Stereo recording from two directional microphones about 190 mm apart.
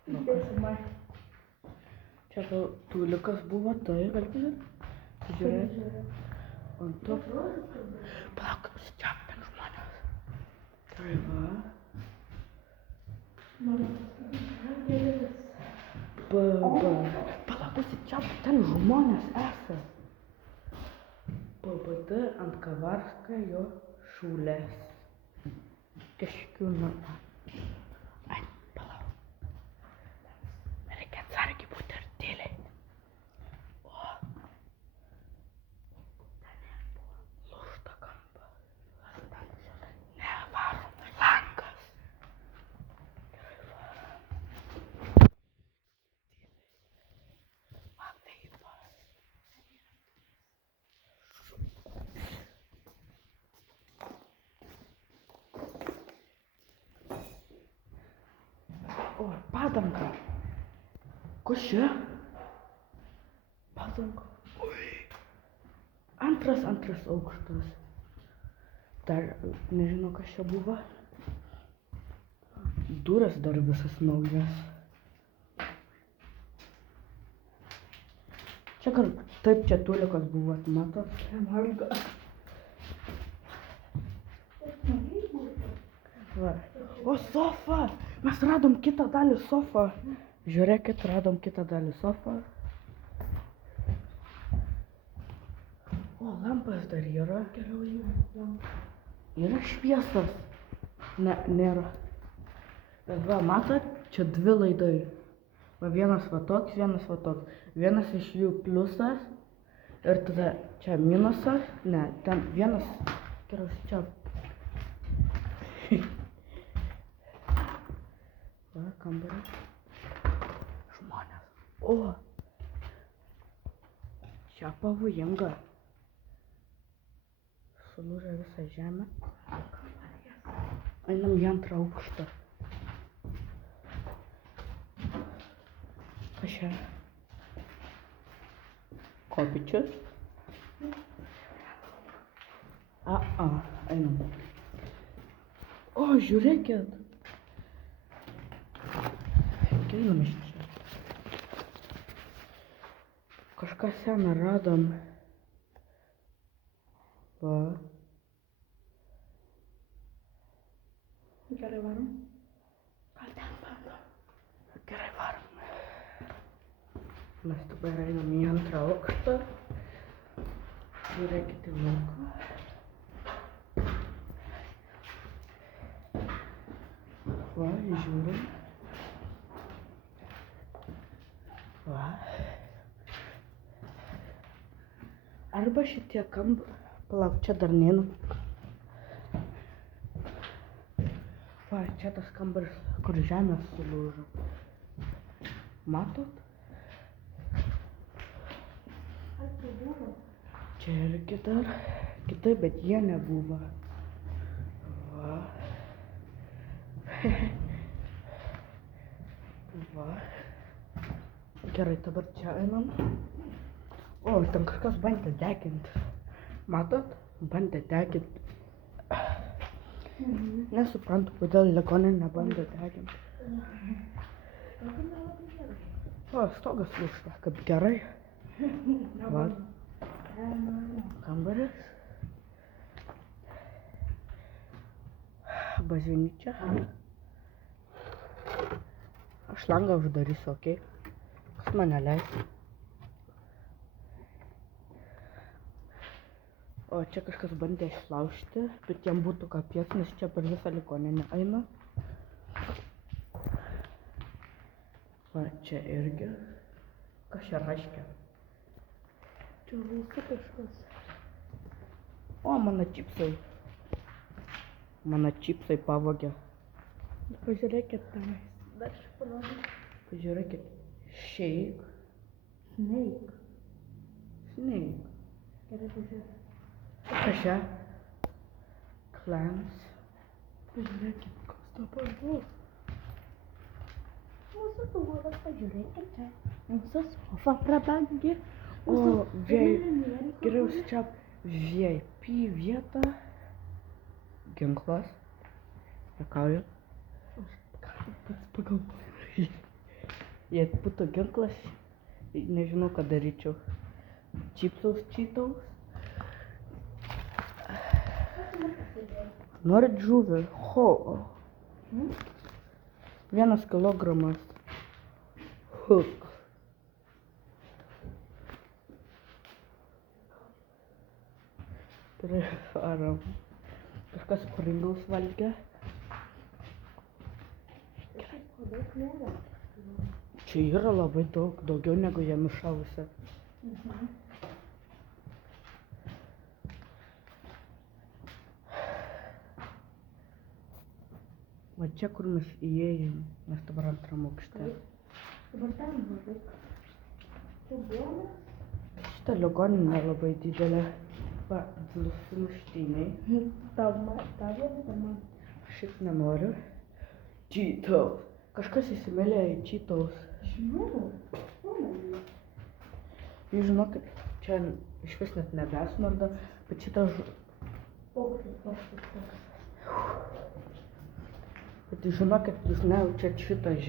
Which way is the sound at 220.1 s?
5° right (ahead or behind).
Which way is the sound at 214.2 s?
40° right (ahead or behind).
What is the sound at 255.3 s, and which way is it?
Speech, 20° right (ahead or behind).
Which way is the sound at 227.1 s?
25° right (ahead or behind).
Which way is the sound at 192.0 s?
5° left (ahead or behind).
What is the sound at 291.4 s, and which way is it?
Speech, 10° right (ahead or behind).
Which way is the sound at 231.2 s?
20° right (ahead or behind).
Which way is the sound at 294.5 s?
5° right (ahead or behind).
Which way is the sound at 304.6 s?
15° right (ahead or behind).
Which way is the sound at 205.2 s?
5° right (ahead or behind).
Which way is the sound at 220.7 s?
20° right (ahead or behind).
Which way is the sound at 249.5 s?
Centre (ahead or behind).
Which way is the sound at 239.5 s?
20° right (ahead or behind).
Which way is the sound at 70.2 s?
20° right (ahead or behind).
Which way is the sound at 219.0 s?
15° right (ahead or behind).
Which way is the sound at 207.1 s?
10° right (ahead or behind).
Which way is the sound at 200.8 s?
20° right (ahead or behind).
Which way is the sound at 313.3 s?
15° right (ahead or behind).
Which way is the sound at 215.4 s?
5° left (ahead or behind).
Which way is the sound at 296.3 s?
10° right (ahead or behind).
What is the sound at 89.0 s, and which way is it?
Speech, centre (ahead or behind).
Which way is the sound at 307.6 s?
30° right (ahead or behind).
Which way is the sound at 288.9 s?
10° right (ahead or behind).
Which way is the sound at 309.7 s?
5° right (ahead or behind).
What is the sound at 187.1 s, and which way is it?
A woman's voice, 20° right (ahead or behind).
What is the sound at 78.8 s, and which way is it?
Speech, 5° right (ahead or behind).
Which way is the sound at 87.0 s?
Centre (ahead or behind).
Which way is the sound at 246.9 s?
10° right (ahead or behind).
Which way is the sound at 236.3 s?
25° right (ahead or behind).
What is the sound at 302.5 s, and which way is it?
Speech, 35° right (ahead or behind).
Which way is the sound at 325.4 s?
25° right (ahead or behind).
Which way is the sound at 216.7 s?
10° right (ahead or behind).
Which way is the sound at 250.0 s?
15° right (ahead or behind).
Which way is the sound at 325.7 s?
25° right (ahead or behind).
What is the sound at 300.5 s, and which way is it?
A woman's voice, 25° right (ahead or behind).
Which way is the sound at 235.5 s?
10° right (ahead or behind).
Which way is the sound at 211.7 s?
30° right (ahead or behind).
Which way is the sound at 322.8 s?
30° right (ahead or behind).